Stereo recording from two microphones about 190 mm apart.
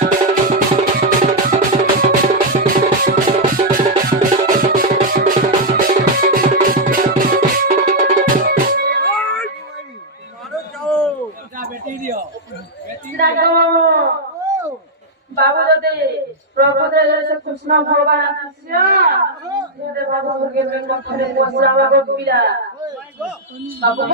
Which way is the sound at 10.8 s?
5° left (ahead or behind).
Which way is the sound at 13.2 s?
60° right (ahead or behind).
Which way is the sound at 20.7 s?
60° right (ahead or behind).